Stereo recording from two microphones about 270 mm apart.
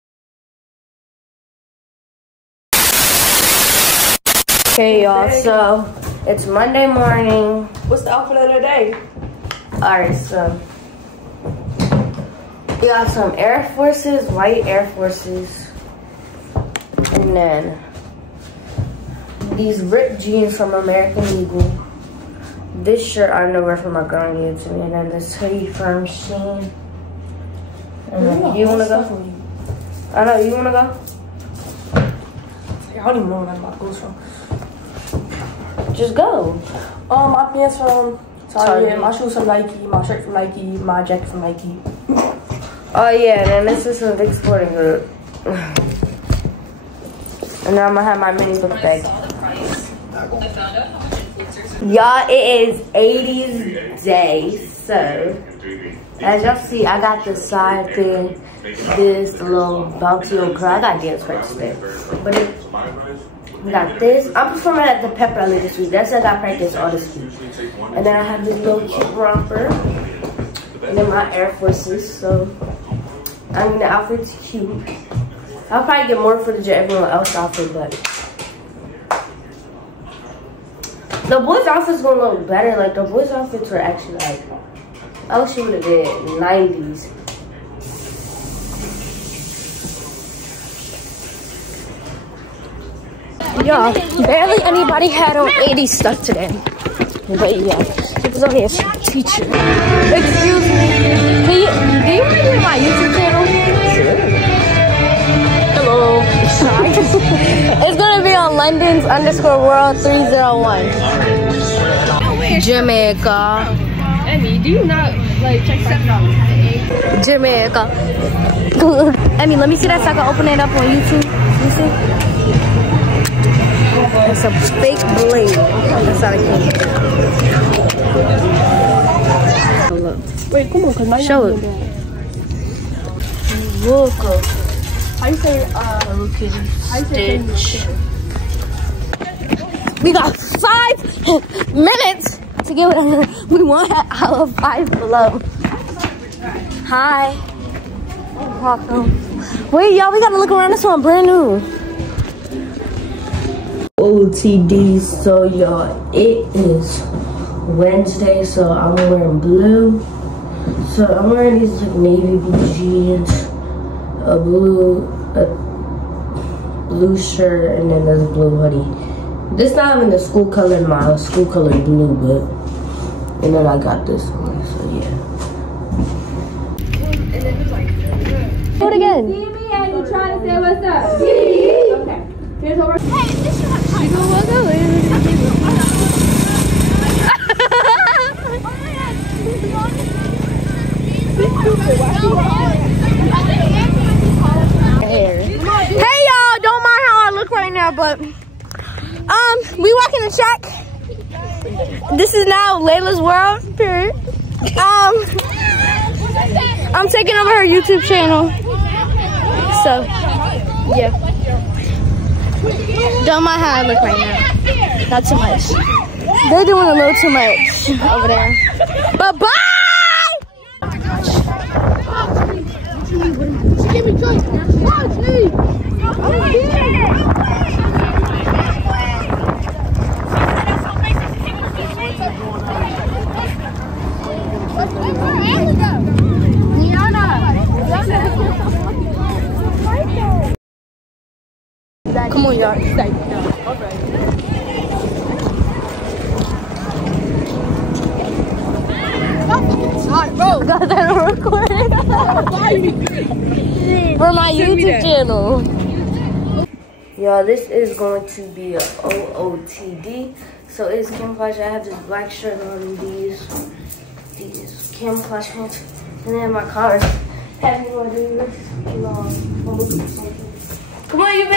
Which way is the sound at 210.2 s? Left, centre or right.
Right.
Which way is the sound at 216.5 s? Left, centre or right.
Centre.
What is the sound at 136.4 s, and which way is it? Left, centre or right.
Speech, centre.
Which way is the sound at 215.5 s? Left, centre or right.
Right.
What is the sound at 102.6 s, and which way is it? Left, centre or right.
Speech, centre.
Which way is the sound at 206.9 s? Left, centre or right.
Centre.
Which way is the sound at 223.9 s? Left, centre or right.
Centre.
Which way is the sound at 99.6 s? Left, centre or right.
Centre.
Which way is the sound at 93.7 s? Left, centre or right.
Centre.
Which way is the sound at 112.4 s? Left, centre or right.
Centre.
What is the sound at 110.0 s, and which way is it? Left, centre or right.
Speech, centre.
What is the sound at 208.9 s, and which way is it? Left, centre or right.
Hubbub, right.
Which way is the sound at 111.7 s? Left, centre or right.
Left.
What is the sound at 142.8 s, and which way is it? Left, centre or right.
Speech, centre.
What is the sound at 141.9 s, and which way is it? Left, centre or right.
Speech, centre.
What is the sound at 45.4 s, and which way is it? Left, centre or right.
Speech, centre.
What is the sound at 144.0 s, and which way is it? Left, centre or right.
Speech, centre.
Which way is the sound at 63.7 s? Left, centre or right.
Centre.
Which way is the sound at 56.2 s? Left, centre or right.
Centre.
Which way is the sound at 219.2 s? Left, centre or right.
Centre.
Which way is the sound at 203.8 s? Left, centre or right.
Centre.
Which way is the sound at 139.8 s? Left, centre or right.
Centre.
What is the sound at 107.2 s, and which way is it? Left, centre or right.
Music, left.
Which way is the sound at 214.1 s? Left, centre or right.
Right.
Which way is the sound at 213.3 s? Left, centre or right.
Centre.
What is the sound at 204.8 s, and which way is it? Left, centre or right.
Speech, centre.